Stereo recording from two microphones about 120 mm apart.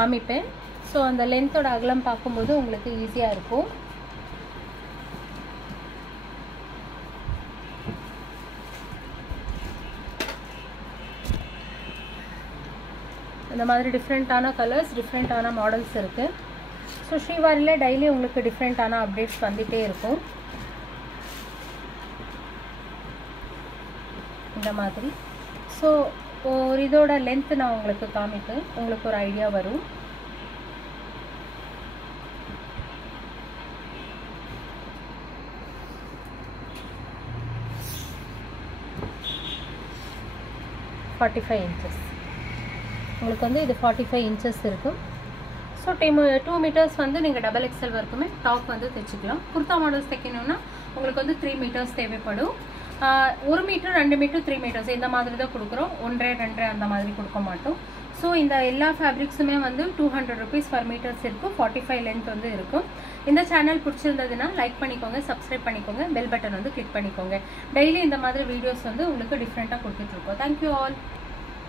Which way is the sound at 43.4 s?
40° left (ahead or behind).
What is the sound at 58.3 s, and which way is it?
A woman's voice, 20° right (ahead or behind).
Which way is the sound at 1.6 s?
20° right (ahead or behind).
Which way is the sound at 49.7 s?
25° right (ahead or behind).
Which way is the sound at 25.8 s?
30° right (ahead or behind).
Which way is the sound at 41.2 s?
15° right (ahead or behind).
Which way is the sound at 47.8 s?
30° right (ahead or behind).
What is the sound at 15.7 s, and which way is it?
A woman's voice, 35° right (ahead or behind).